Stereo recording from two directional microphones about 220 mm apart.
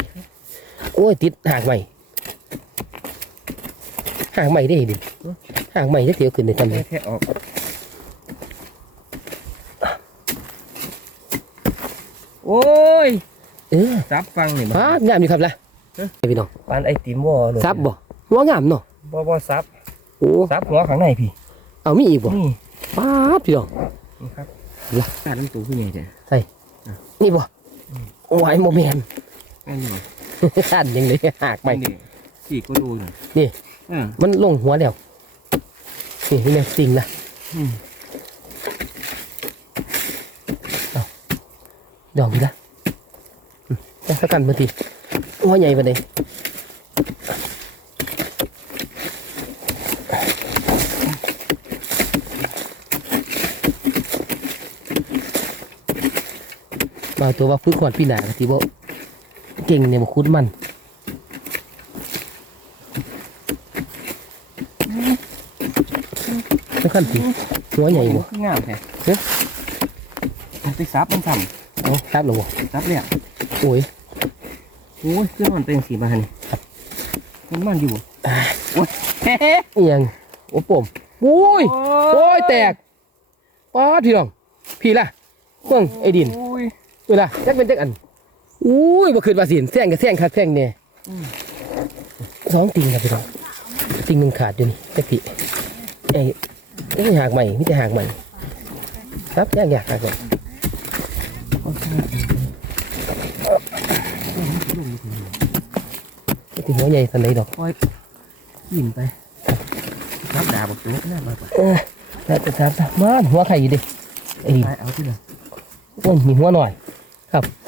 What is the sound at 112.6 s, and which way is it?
Speech, 35° right (ahead or behind).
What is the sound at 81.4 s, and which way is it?
Speech, 50° right (ahead or behind).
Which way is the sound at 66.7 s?
55° right (ahead or behind).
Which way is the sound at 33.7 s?
45° right (ahead or behind).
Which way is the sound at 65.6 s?
40° right (ahead or behind).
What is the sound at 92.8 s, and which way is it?
Speech, 45° right (ahead or behind).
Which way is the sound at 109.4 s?
50° right (ahead or behind).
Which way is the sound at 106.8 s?
50° right (ahead or behind).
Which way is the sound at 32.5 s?
45° right (ahead or behind).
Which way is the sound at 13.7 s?
55° right (ahead or behind).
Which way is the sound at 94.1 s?
55° right (ahead or behind).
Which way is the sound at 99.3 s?
55° right (ahead or behind).